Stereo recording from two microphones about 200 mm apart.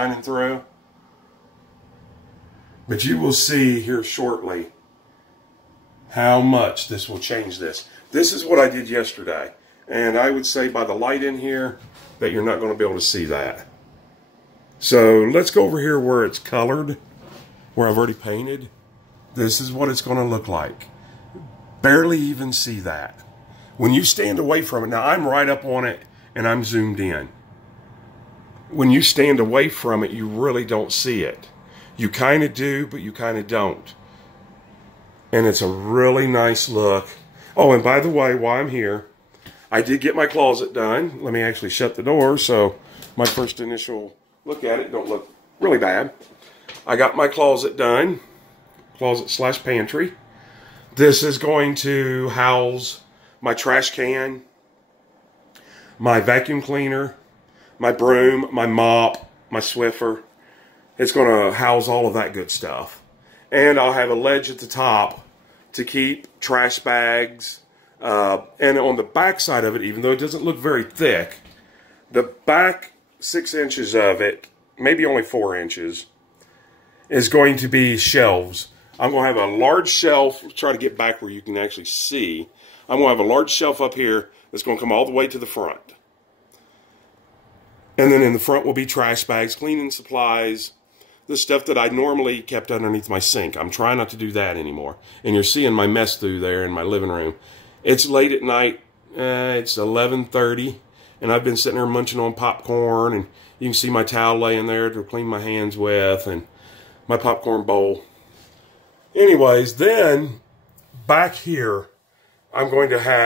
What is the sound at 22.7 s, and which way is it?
Speech, 15° left (ahead or behind).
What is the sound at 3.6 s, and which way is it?
Speech, 15° left (ahead or behind).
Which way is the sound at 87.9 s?
45° left (ahead or behind).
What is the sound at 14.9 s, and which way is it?
Speech, 10° left (ahead or behind).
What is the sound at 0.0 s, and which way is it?
Speech, 15° left (ahead or behind).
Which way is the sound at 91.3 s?
40° left (ahead or behind).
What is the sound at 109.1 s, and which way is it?
Speech, 35° left (ahead or behind).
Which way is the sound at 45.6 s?
10° left (ahead or behind).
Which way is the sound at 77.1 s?
10° left (ahead or behind).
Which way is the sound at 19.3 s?
15° left (ahead or behind).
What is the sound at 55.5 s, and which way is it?
Speech, centre (ahead or behind).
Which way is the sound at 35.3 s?
10° right (ahead or behind).